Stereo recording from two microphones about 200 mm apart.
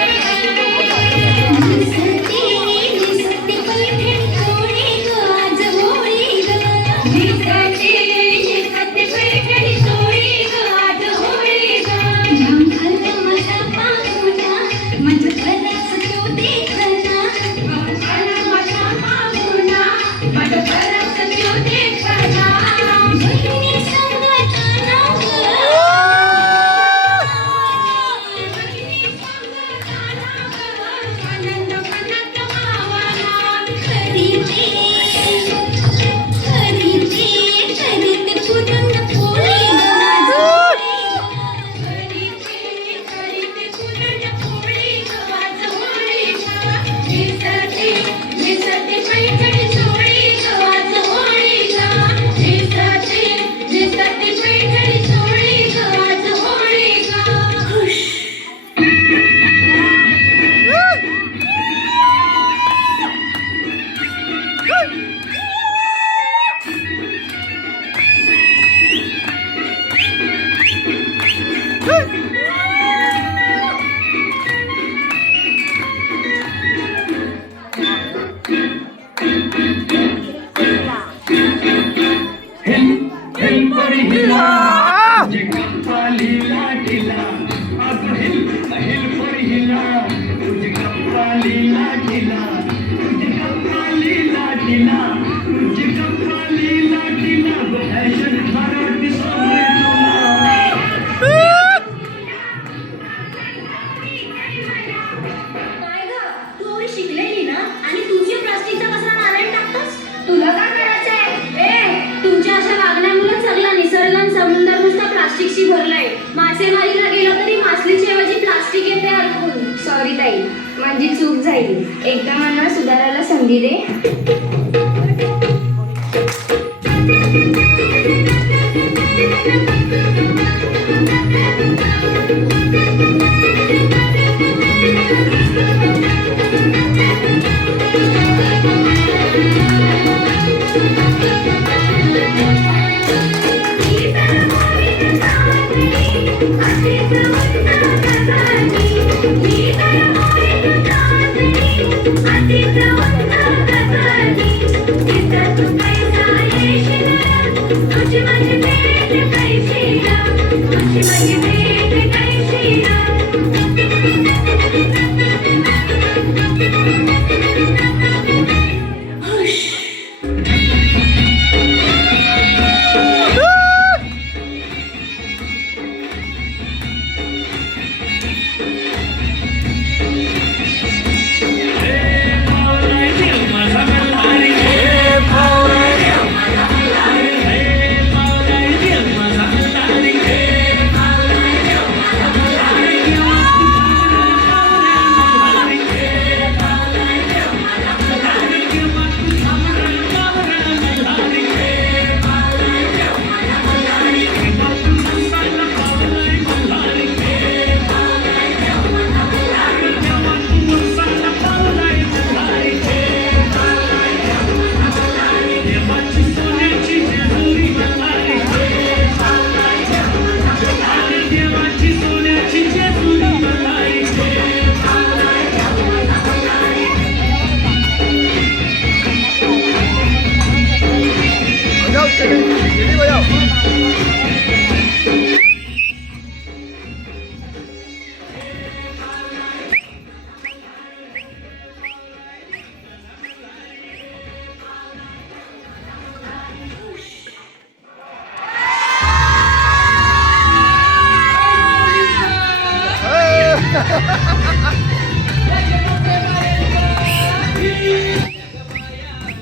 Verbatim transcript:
मासेमारीला गेलो तरी मासलीच्या ऐवजी प्लास्टिक येते अडकून. सॉरी ताई, माझी चूक झाली. एकदा मला सुधारायला संधी दे.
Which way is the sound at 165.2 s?
60° right (ahead or behind).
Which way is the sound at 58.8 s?
60° right (ahead or behind).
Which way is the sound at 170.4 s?
65° right (ahead or behind).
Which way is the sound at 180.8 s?
65° right (ahead or behind).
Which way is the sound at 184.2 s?
60° right (ahead or behind).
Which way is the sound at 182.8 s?
60° right (ahead or behind).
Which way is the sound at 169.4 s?
65° right (ahead or behind).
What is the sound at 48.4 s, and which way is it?
Music, 60° right (ahead or behind).